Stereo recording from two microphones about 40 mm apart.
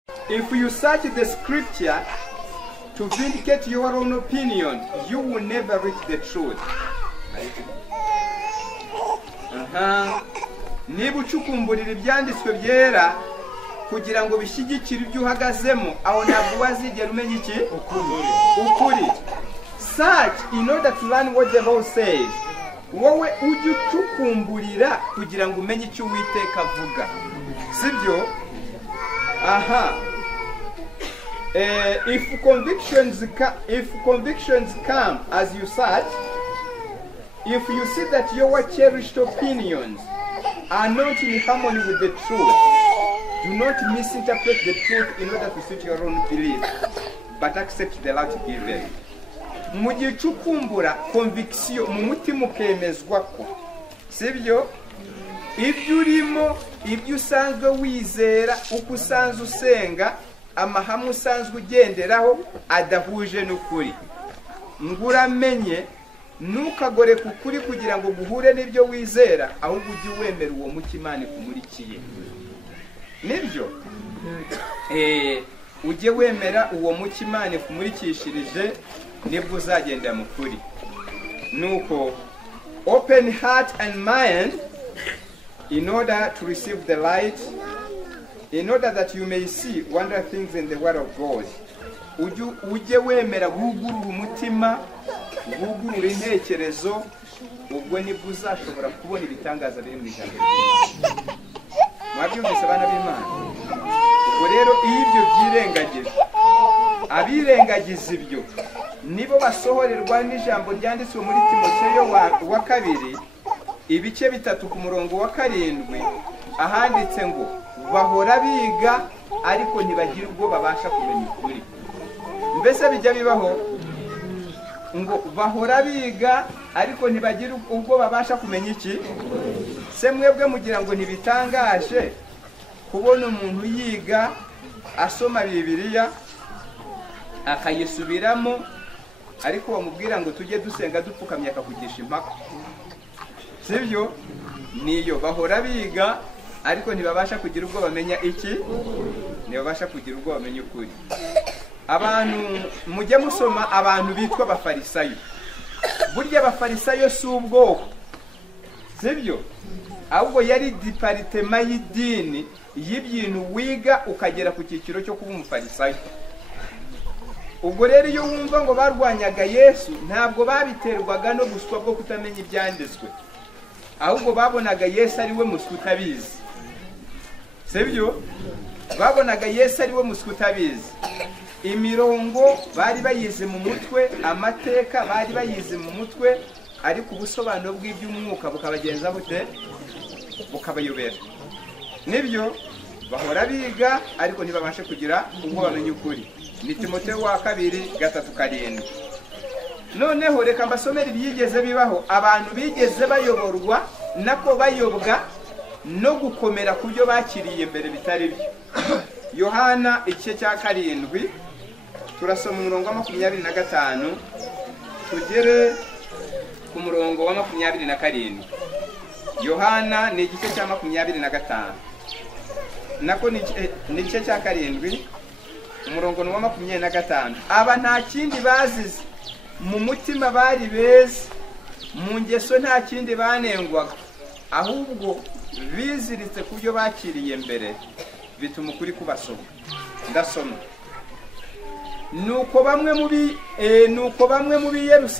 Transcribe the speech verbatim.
If you search the scripture to vindicate your own opinion, you will never reach the truth. Aha. Niba ucukumburira ibyanditswe byera kugira ngo bishyigikire ibyo uhagazemo, aho ntabwo wazigera umenya iki ukuri. Search in order to learn what the Bible says. Wowe ujye ucukumburira kugira ngo umenye icyo Uwiteka avuga, sibyo? Aha. Uh, if convictions if convictions come as you search, if you see that your cherished opinions are not in harmony with the truth, do not misinterpret the truth in order to suit your own belief, but accept the light given. Mu gihe cy'ukumbura conviction mu mutima ukemezwa ko, sibyo? Ibyo urimo, ibyo usanzwe wizera, uko usanzwe usenga, amahame usanzwe ugenderaho adahuje n'ukuri, nguramenye ntukagore ku kuri kugira ngo guhure n'ibyo wizera, ahubwo ujye wemera uwo mucyo Imana ikumurikiye. Nibyo? Eh, ujye wemera uwo mucyo Imana ikumurikishirije, nibwo uzagenda mu kuri. Nuko open heart and mind in order to receive the light, in order that you may see wonderful things in the word of God. Ujye wemera gugurura umutima, gugurura intekerezo, ubwo nibwo uzashobora kubona ibitangaza biri mu ijambo ry'Imana. Mwabyumvise abana b'Imana? Ubwo rero iyo ibyo byirengagije, abirengagiza ibyo nibo basohorerwa n'ijambo ryanditswe muri Timoteyo wa, wa kabiri ibice bitatu ku murongo wa karindwi, ahanditse ngo bahora biga ariko ntibagira ubwo babasha kumenya ukuri. Mbese bijya bibaho ngo bahora biga ariko ntibagira ubwo babasha kumenya iki? Se mwebwe mugira ngo ntibitangaje kubona umuntu yiga asoma Bibiliya akayisubiramo, ariko bamubwira ngo tujye dusenga dupfukamye akakugisha impaka, sibyo? Niyo bahora biga ariko ntibabasha kugira ubwo bamenya iki? Ntibabasha kugira ubwo bamenya ukuri. Abantu mujye musoma abantu bitwa abafarisayo. Burya abafarisayo si ubwoko, sibyo? Ahubwo yari departema y'idini y'ibintu wiga ukagera ku cyiciro cyo kuba umufarisayo. Ubwo rero iyo wumva ngo barwanyaga Yesu, ntabwo babiterwaga no guswa bwo kutamenya ibyanditswe, ahubwo babonaga Yesu ari we muswa utabizi, sibyo? Babonaga Yesu ari we muswa utabizi. Imirongo bari bayize mu mutwe, amateka bari bayize mu mutwe, ariko ubusobanuro bw'iby'umwuka bukabagenza bute? Bukabayobera. Nibyo bahora biga ariko ntibabashe kugira ubwo bamenya ukuri. Ni Timoteyo wa kabiri gatatu karindwi. Noneho reka mbasomere ibyigeze bibaho abantu bigeze bayoborwa nako bayobwa no gukomera ku byo bakiriye mbere bitari byo. Yohana igice cya karindwi turasoma umurongo wa makumyabiri na gatanu tugere ku murongo wa makumyabiri na karindwi. Yohana ni igice cya makumyabiri na gatanu nako ni igice cya karindwi umurongo wa makumyabiri na gatanu. Aba nta kindi bazize, mu mutima bari beza, mu ngeso nta kindi banengwaga, ahubwo biziritse ku byo bakiriye mbere bituma ukuri kubasoma. Ndasoma. Nuko bamwe muri eh nuko bamwe muri Yerusalemu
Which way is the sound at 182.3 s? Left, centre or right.
Centre.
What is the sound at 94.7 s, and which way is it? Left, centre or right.
Speech, centre.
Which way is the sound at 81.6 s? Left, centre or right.
Left.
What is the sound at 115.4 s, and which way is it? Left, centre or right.
Speech, left.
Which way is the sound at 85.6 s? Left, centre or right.
Left.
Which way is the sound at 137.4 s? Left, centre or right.
Left.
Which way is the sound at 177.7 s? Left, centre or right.
Left.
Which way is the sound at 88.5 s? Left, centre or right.
Left.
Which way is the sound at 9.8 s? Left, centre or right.
Left.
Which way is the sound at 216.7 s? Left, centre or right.
Centre.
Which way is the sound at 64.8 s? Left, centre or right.
Centre.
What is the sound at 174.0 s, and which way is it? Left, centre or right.
A man's voice, centre.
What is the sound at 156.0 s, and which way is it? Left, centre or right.
A man's voice, centre.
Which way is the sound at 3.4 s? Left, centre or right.
Left.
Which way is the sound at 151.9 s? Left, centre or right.
Left.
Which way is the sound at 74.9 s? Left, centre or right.
Left.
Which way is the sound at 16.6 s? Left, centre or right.
Left.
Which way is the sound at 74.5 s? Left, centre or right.
Centre.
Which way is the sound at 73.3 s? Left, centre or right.
Left.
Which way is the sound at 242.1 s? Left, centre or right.
Left.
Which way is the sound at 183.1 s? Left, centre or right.
Left.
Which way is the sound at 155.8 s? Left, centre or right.
Centre.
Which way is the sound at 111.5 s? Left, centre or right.
Centre.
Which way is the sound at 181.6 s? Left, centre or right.
Left.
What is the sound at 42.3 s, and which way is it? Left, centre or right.
Baby cry, centre.